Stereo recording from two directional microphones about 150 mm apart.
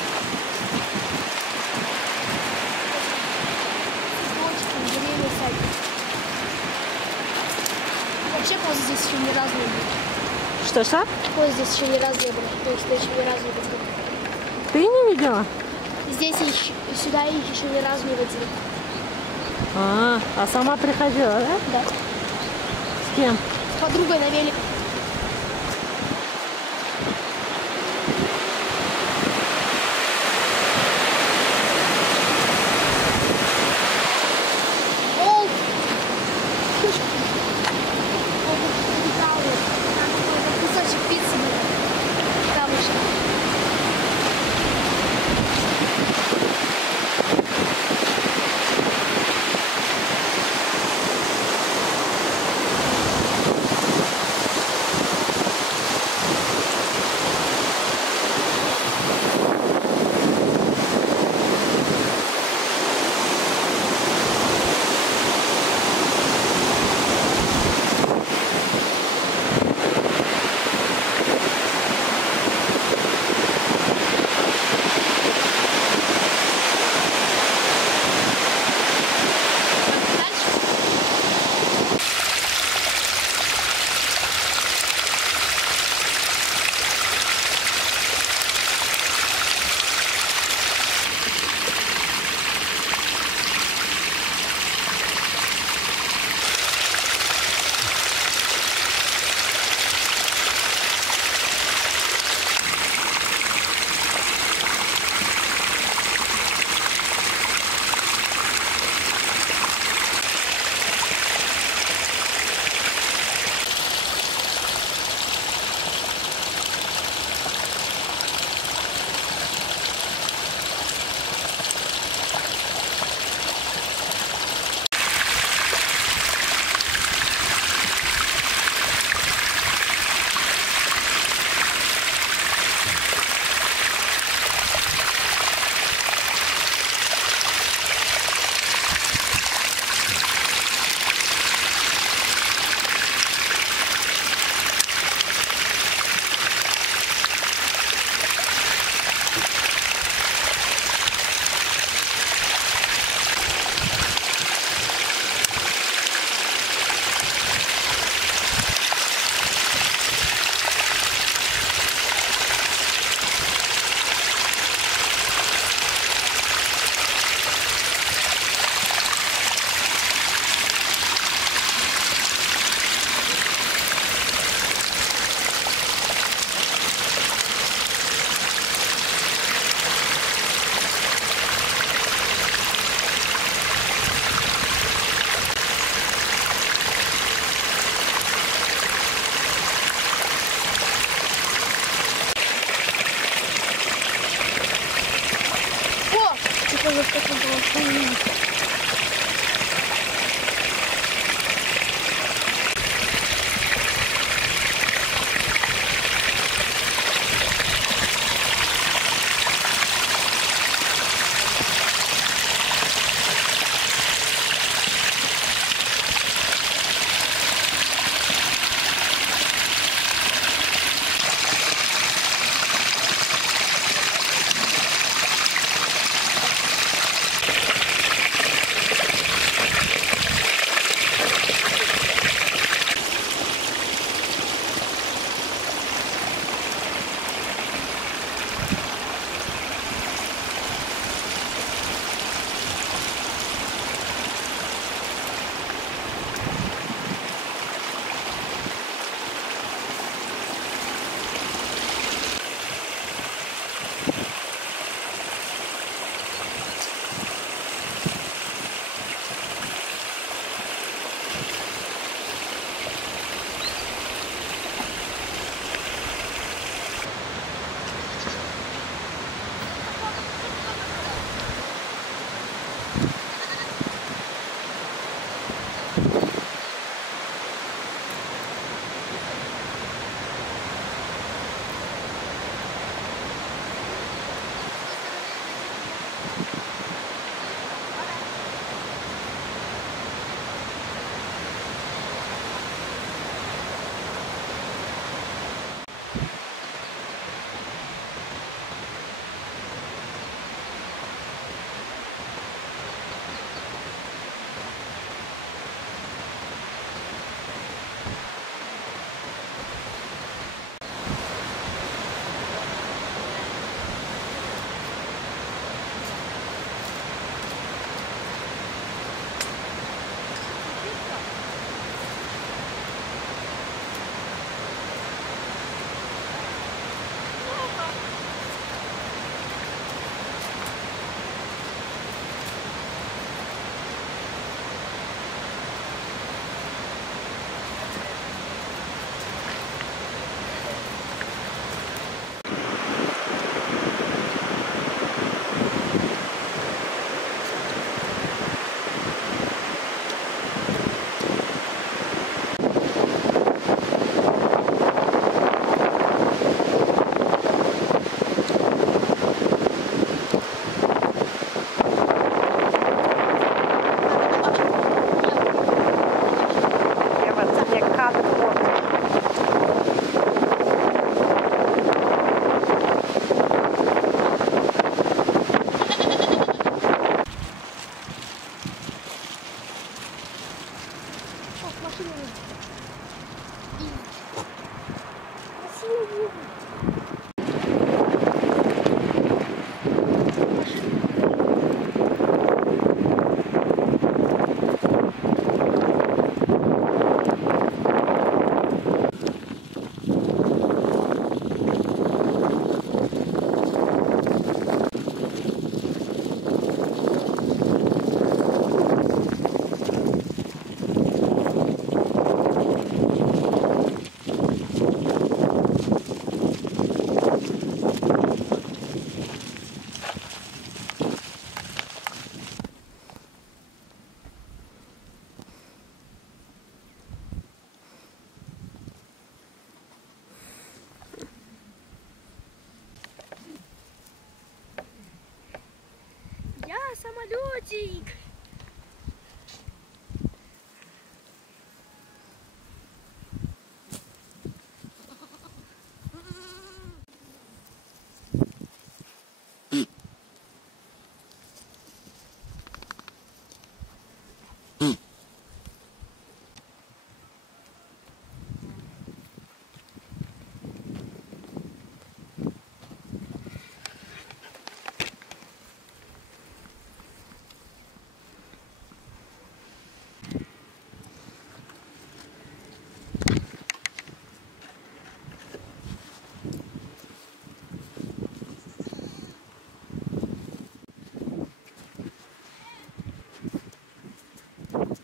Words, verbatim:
Деревья, всякие. Вообще козы здесь еще ни разу не были. Что-что? Козы здесь еще ни разу не были. То есть еще ни разу не водили. Ты не видела? Здесь еще, сюда их еще ни разу не водили. А, а сама приходила, да? Да. С кем? С подругой на велике. Самолетик!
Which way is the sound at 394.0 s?
30° right (ahead or behind).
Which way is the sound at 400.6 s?
35° right (ahead or behind).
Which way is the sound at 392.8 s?
35° right (ahead or behind).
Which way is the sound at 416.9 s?
20° right (ahead or behind).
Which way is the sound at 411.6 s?
35° right (ahead or behind).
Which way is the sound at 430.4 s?
10° left (ahead or behind).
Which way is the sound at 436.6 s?
10° right (ahead or behind).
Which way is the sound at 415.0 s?
40° right (ahead or behind).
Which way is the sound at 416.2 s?
55° right (ahead or behind).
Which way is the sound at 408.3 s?
30° right (ahead or behind).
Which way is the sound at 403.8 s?
35° right (ahead or behind).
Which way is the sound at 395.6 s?
35° right (ahead or behind).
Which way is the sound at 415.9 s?
35° right (ahead or behind).